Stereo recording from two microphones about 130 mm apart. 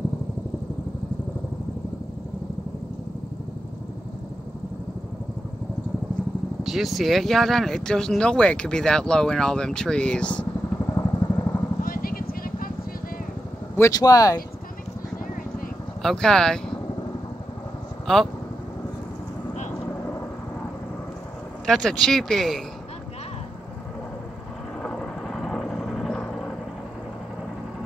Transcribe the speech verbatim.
Do you see it yet? There's no way it could be that low in all them trees. Oh, I think it's going to come through there. Which way? It's coming through there, I think. Okay. Oh. Oh. That's a cheapie.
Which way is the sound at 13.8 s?
20° left (ahead or behind).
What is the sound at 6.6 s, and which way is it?
Speech, centre (ahead or behind).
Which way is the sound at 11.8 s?
90° left.